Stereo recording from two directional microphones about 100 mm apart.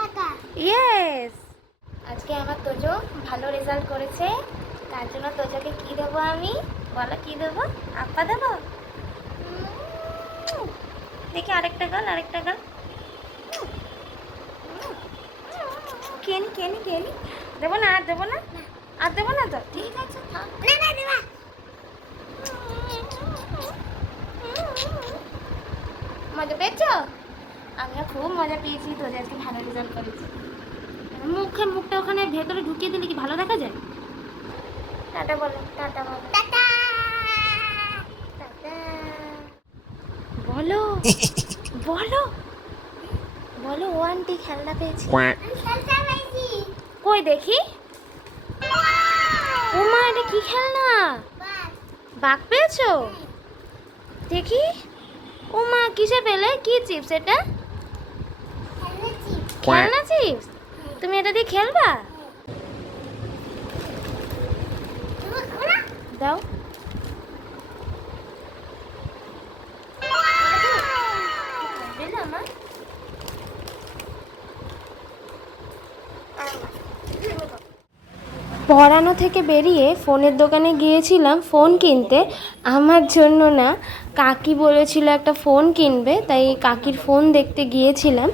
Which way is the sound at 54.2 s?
Centre (ahead or behind).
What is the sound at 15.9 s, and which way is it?
Music, centre (ahead or behind).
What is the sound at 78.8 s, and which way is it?
A woman's voice, 55° left (ahead or behind).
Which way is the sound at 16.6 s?
15° left (ahead or behind).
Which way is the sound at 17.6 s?
15° right (ahead or behind).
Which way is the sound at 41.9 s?
15° right (ahead or behind).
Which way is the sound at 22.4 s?
10° right (ahead or behind).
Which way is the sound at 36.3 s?
35° right (ahead or behind).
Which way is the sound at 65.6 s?
30° right (ahead or behind).